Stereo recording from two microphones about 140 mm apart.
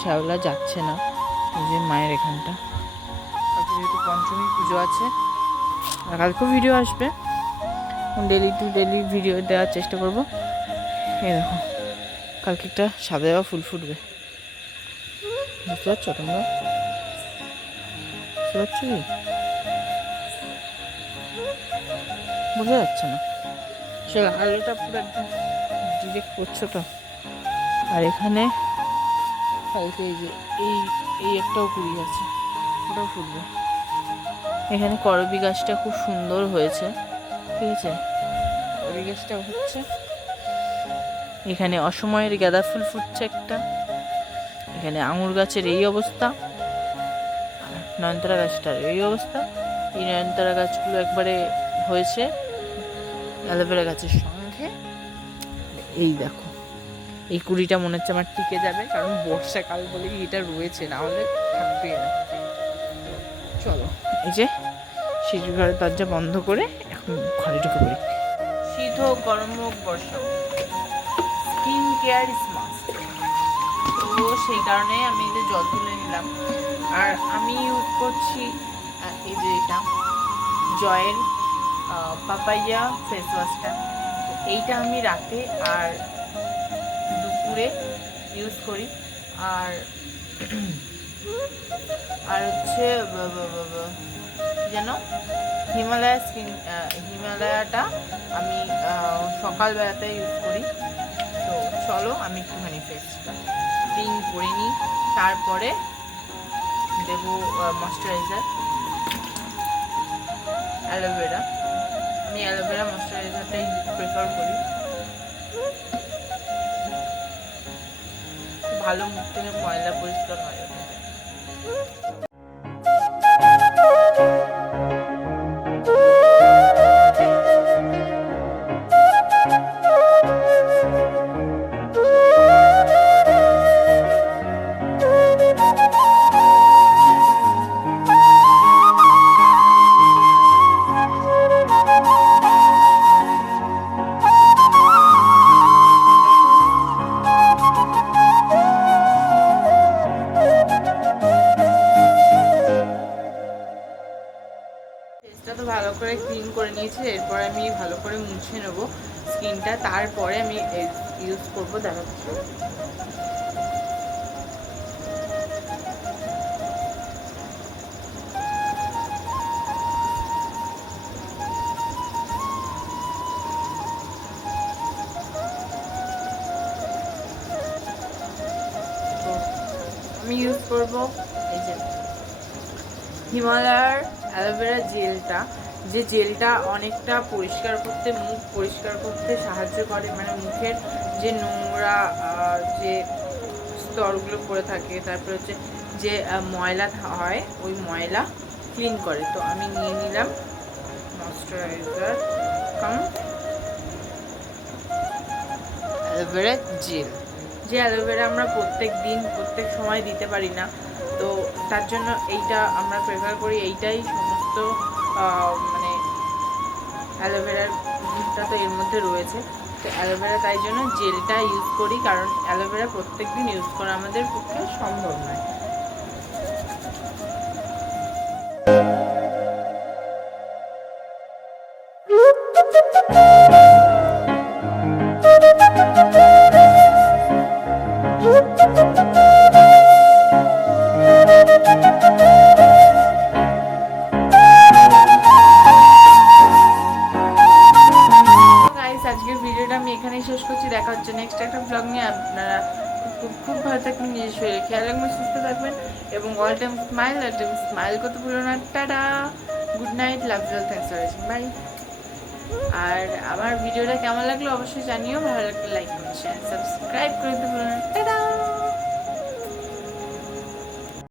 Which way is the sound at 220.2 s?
20° right (ahead or behind).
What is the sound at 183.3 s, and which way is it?
A woman's voice, 20° right (ahead or behind).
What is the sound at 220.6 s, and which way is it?
Speech, 5° right (ahead or behind).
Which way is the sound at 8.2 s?
25° right (ahead or behind).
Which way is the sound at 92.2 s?
10° left (ahead or behind).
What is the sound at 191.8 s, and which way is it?
A woman's voice, 10° right (ahead or behind).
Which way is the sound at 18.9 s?
Centre (ahead or behind).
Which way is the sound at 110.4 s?
Centre (ahead or behind).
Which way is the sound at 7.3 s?
Centre (ahead or behind).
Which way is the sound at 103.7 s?
Centre (ahead or behind).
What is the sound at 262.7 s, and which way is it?
Speech, 10° right (ahead or behind).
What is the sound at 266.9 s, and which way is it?
Speech, 5° right (ahead or behind).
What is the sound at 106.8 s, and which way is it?
Speech, centre (ahead or behind).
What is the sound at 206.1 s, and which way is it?
Speech, centre (ahead or behind).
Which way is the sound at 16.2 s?
Centre (ahead or behind).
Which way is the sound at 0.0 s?
5° right (ahead or behind).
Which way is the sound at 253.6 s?
5° right (ahead or behind).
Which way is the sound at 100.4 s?
Centre (ahead or behind).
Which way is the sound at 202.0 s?
10° right (ahead or behind).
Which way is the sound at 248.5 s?
5° right (ahead or behind).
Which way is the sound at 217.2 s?
15° right (ahead or behind).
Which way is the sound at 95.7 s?
10° left (ahead or behind).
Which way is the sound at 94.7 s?
5° left (ahead or behind).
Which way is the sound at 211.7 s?
5° right (ahead or behind).